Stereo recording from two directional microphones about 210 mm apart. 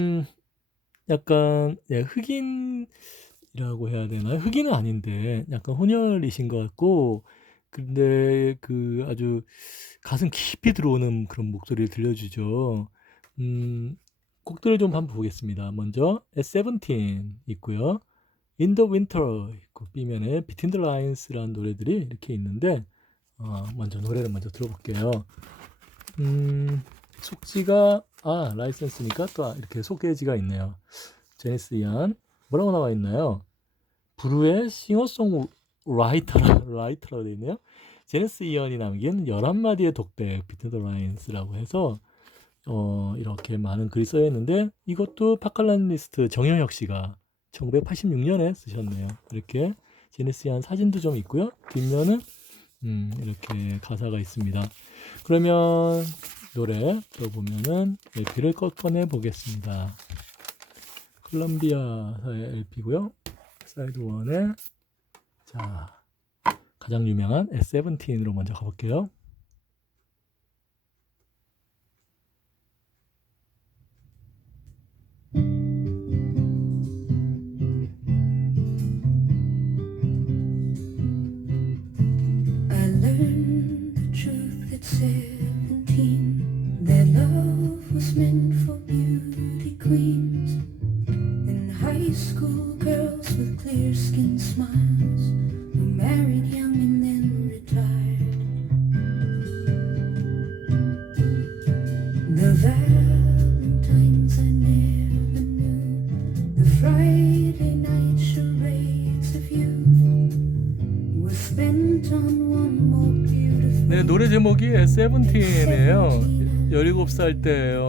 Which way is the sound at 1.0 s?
40° left (ahead or behind).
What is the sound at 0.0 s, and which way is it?
Speech, 25° left (ahead or behind).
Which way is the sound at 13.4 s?
25° left (ahead or behind).